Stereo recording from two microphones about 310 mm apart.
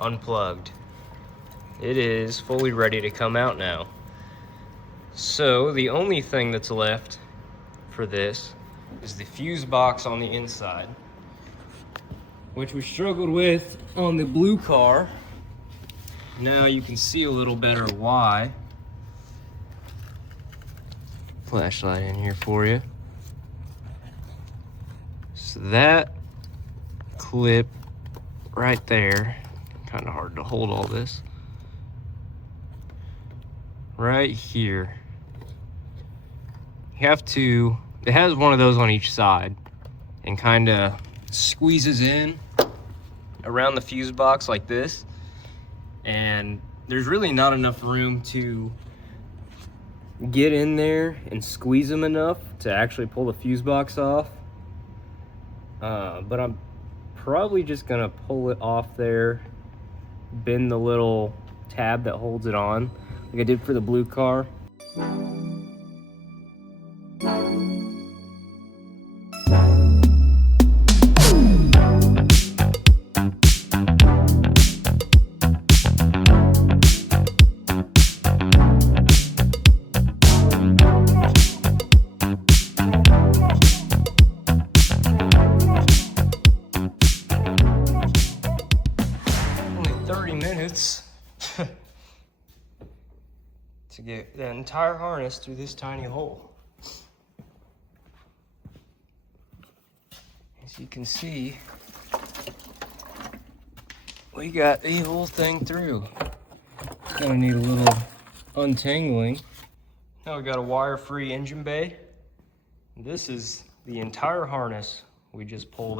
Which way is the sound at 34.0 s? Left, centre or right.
Centre.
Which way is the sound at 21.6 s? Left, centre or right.
Centre.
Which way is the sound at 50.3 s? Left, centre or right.
Centre.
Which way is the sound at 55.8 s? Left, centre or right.
Centre.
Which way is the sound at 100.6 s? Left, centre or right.
Centre.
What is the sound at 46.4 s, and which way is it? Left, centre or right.
Speech, centre.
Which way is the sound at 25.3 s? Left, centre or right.
Centre.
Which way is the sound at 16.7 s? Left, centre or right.
Centre.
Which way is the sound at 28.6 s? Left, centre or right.
Centre.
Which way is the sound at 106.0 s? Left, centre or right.
Centre.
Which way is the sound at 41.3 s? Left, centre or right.
Left.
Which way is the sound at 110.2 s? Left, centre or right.
Centre.